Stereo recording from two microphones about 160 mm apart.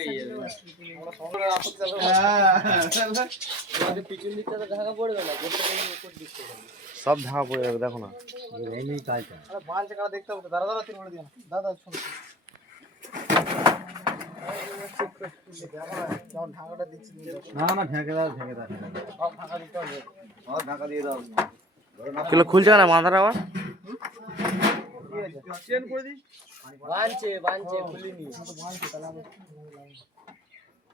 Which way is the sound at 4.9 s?
35° right (ahead or behind).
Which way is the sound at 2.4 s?
45° right (ahead or behind).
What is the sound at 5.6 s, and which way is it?
Speech, 40° right (ahead or behind).